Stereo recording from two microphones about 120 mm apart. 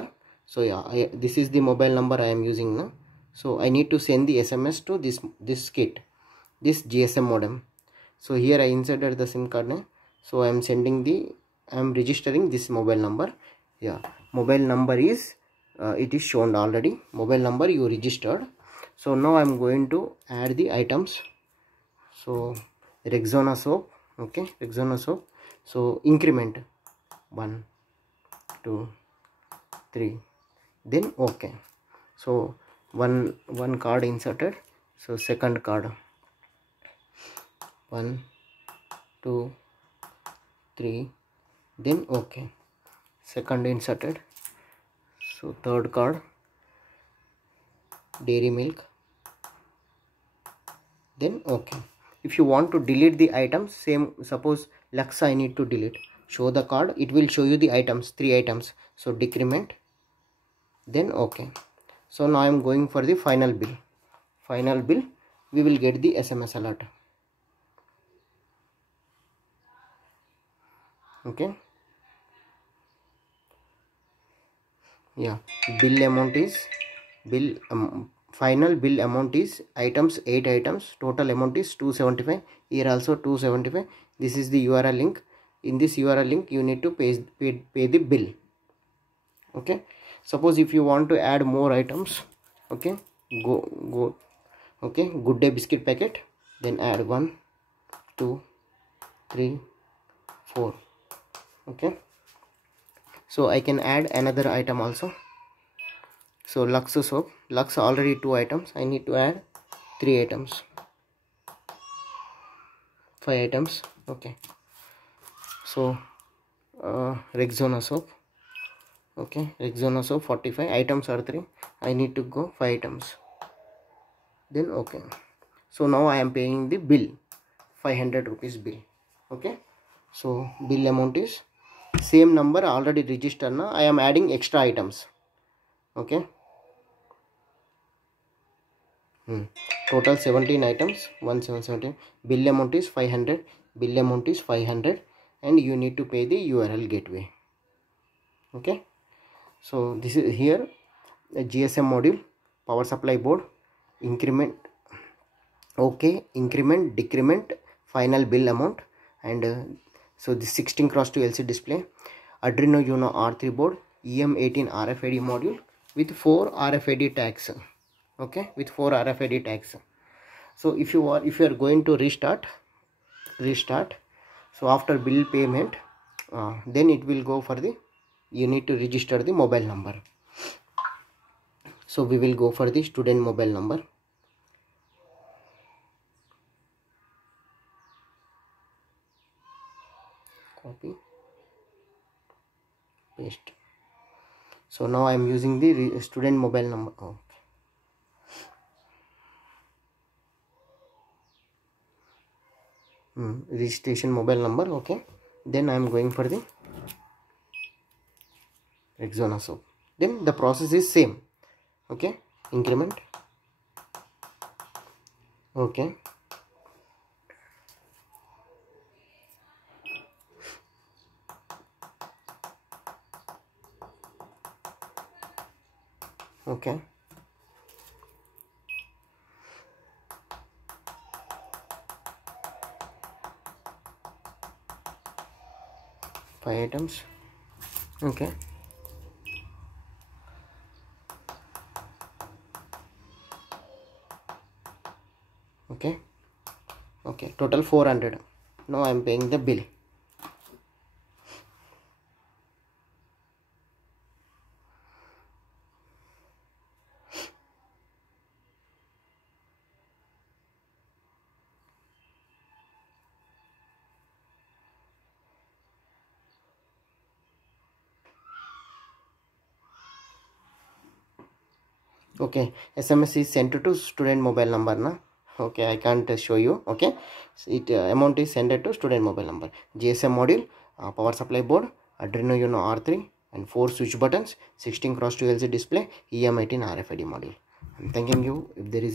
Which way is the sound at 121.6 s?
15° left (ahead or behind).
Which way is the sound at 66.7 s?
40° right (ahead or behind).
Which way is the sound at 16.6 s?
35° right (ahead or behind).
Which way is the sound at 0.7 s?
50° right (ahead or behind).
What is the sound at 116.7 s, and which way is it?
Speech, 15° left (ahead or behind).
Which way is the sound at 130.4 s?
45° right (ahead or behind).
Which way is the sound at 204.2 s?
40° right (ahead or behind).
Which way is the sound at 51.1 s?
50° right (ahead or behind).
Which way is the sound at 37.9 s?
45° right (ahead or behind).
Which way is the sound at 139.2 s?
40° right (ahead or behind).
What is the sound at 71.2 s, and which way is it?
Speech, 25° right (ahead or behind).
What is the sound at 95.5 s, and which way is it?
Speech, 45° right (ahead or behind).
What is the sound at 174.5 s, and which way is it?
Speech, 25° right (ahead or behind).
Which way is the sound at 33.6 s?
5° right (ahead or behind).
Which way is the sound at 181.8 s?
50° right (ahead or behind).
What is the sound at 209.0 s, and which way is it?
Speech, 35° right (ahead or behind).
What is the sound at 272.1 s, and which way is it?
Speech, 50° right (ahead or behind).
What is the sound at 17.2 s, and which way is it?
Speech, 45° right (ahead or behind).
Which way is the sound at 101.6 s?
30° right (ahead or behind).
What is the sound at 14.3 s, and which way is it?
Speech, 20° right (ahead or behind).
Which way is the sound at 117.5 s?
40° left (ahead or behind).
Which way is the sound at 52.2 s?
10° right (ahead or behind).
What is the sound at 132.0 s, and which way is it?
Speech, 35° right (ahead or behind).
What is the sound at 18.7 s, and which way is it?
Speech, 15° right (ahead or behind).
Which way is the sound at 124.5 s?
30° left (ahead or behind).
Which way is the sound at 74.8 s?
40° right (ahead or behind).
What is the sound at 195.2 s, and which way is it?
Speech, 30° right (ahead or behind).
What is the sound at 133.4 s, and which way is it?
Speech, 35° right (ahead or behind).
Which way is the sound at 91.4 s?
10° left (ahead or behind).